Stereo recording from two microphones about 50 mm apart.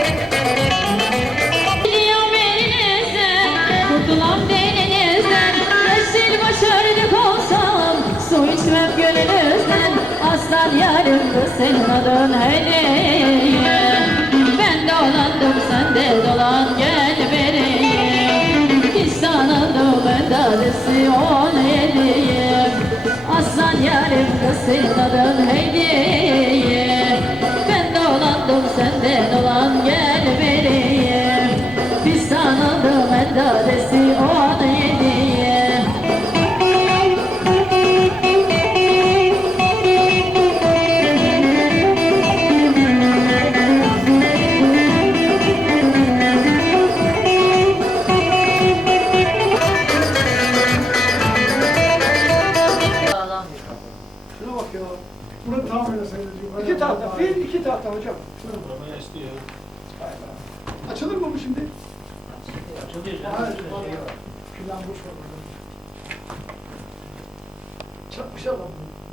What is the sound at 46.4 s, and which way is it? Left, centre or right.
Music, right.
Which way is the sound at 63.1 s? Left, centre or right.
Centre.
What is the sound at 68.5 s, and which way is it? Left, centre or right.
Music, centre.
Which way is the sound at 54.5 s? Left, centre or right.
Centre.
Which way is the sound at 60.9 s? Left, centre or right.
Centre.